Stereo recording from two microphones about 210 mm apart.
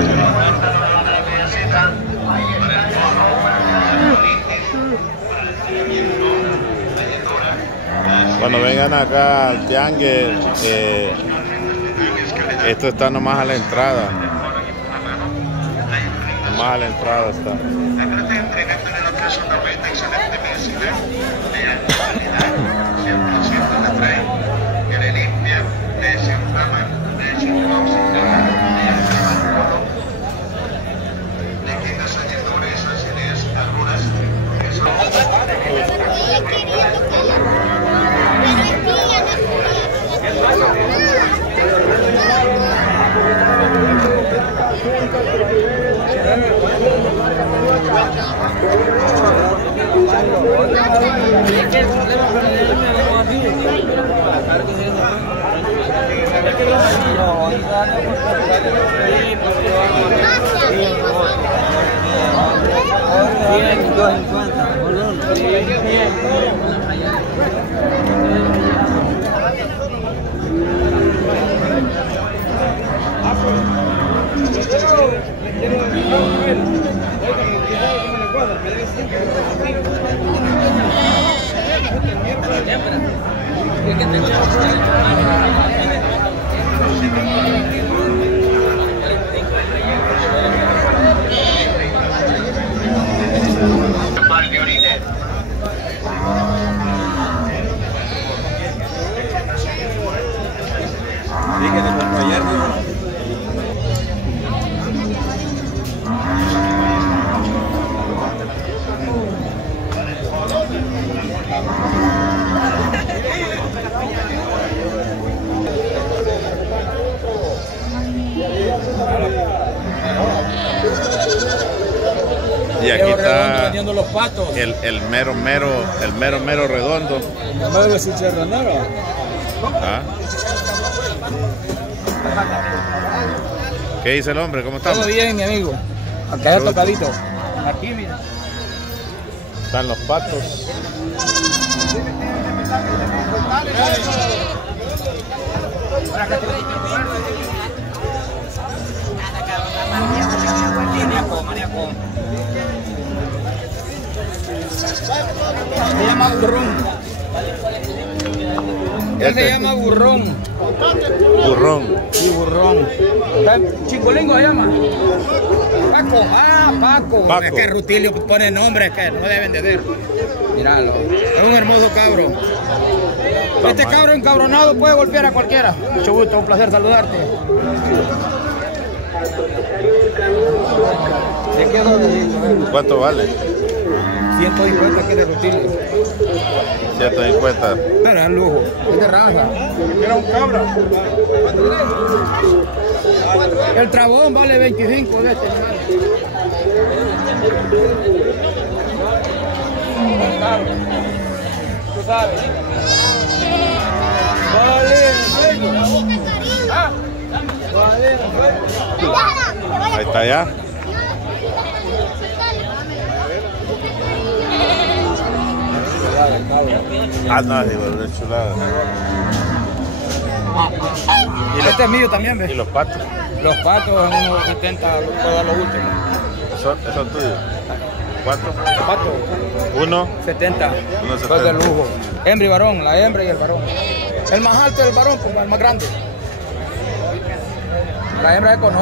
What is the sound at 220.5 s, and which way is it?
Goose, 15° right (ahead or behind).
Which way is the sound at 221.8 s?
50° left (ahead or behind).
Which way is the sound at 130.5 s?
15° left (ahead or behind).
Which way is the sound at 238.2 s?
45° left (ahead or behind).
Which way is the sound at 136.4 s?
15° left (ahead or behind).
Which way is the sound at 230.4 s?
25° left (ahead or behind).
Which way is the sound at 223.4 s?
50° left (ahead or behind).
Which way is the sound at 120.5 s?
25° left (ahead or behind).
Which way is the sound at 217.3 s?
15° left (ahead or behind).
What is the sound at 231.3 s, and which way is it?
A man's voice, 40° left (ahead or behind).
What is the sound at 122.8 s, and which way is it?
A man's voice, 5° right (ahead or behind).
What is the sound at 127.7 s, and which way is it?
Speech, 50° right (ahead or behind).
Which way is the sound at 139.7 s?
15° left (ahead or behind).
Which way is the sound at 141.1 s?
5° left (ahead or behind).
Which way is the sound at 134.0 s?
5° left (ahead or behind).